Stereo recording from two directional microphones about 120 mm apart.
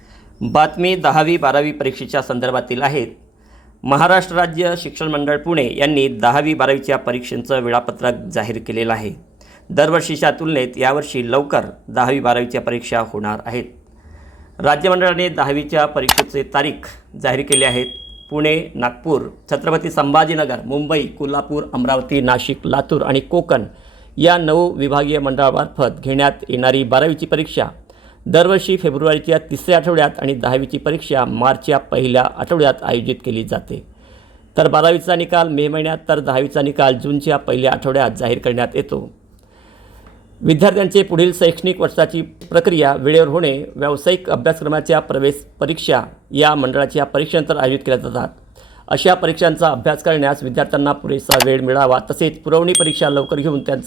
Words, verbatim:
बातमी दहावी बारावी परीक्षेच्या संदर्भातील आहेत। महाराष्ट्र राज्य शिक्षण मंडळ पुणे यांनी दहावी बारावीच्या परीक्षांचं वेळापत्रक जाहीर केलेलं आहे। दरवर्षीच्या तुलनेत यावर्षी लवकर दहावी बारावीच्या परीक्षा होणार आहेत। राज्य मंडळाने दहावीच्या परीक्षेचे तारीख जाहीर केले आहेत। पुणे, नागपूर, छत्रपती संभाजीनगर, मुंबई, कोल्हापूर, अमरावती, नाशिक, लातूर आणि कोकण या नऊ विभागीय मंडळामार्फत घेण्यात येणारी बारावीची परीक्षा दरवर्षी फेब्रुवारीच्या तिसऱ्या आठवड्यात आणि दहावीची परीक्षा मार्चच्या पहिल्या आठवड्यात आयोजित केली जाते। तर बारावीचा निकाल मे महिन्यात तर दहावीचा निकाल जूनच्या पहिल्या आठवड्यात जाहीर करण्यात येतो। विद्यार्थ्यांचे पुढील शैक्षणिक वर्षाची प्रक्रिया वेळेवर होणे, व्यावसायिक अभ्यासक्रमाच्या प्रवेश परीक्षा या मंडळाच्या परीक्षांतर आयोजित केल्या जातात। अशा परीक्षांचा अभ्यास करण्यास विद्यार्थ्यांना पुरेसा वेळ मिळावा, तसेच पुरवणी परीक्षा लवकर घेऊन त्यांचा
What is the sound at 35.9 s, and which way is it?
Speech, 50° right (ahead or behind).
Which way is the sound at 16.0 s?
Centre (ahead or behind).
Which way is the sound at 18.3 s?
10° left (ahead or behind).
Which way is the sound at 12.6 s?
5° left (ahead or behind).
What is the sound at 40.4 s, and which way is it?
Speech, 50° right (ahead or behind).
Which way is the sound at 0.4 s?
5° left (ahead or behind).